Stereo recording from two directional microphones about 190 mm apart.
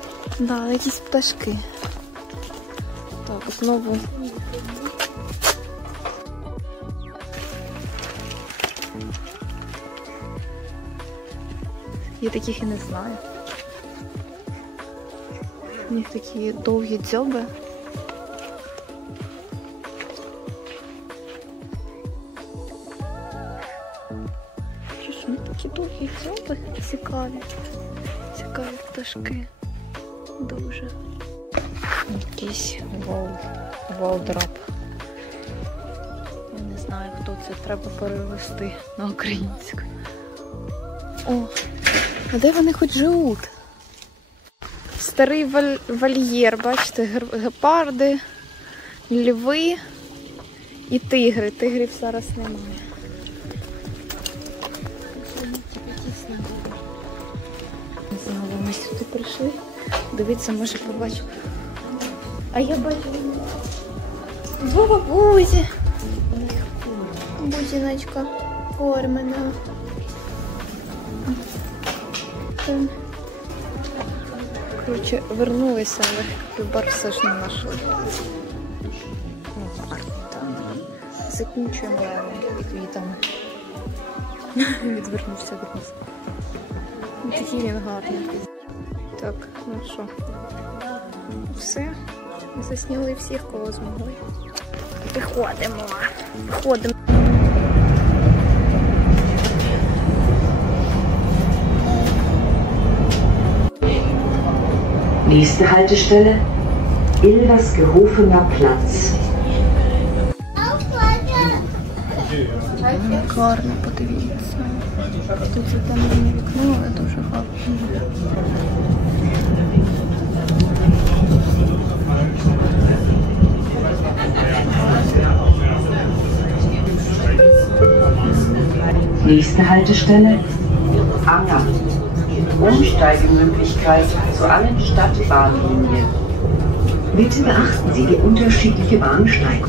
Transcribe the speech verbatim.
Да, якісь пташки. Так, знову. Я таких і не знаю. У них такі довгі дзьоби. Що ж, у них такі довгі дзьоби? Цікаві. Цікаві пташки. Дуже. Якийсь вол... волдрап. Я не знаю, хто це. Треба перевести на українську. О, а де вони хоч живуть? Старий валь... вольєр, бачите, гепарди, льви і тигри. Тигрів зараз немає. Знову ми сюди прийшли. Дивіться, може побачу. А я бачу. Вова, Бузі. Бузіночка кормена. Коротше, вернулися, але капібар все ж не знайшли. Закінчуємо і квітами. Відвернувся від нас. Такий він гарний. Так, ну що, все. Засняли всіх, кого змогли. Виходимо. Виходимо. Nächste Haltestelle, Ilversgehofener Platz. Гарно, подивіться. Тут затемнене вікно, але дуже гарно. Nächste Haltestelle, Anger. Umsteigemöglichkeit zu allen Stadtbahnlinien. Bitte beachten Sie die unterschiedliche Bahnsteigung.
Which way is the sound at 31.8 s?
Centre (ahead or behind).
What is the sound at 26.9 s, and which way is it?
Speech, 10° left (ahead or behind).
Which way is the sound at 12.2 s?
Centre (ahead or behind).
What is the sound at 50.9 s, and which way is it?
Speech, 10° left (ahead or behind).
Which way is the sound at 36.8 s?
Centre (ahead or behind).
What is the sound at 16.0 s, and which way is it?
Speech, 15° right (ahead or behind).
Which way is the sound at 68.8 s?
10° left (ahead or behind).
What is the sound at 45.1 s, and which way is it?
Speech, 5° left (ahead or behind).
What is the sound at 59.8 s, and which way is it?
Speech, centre (ahead or behind).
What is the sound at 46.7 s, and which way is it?
Speech, 5° left (ahead or behind).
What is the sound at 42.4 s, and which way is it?
Speech, 20° left (ahead or behind).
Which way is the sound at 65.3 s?
5° left (ahead or behind).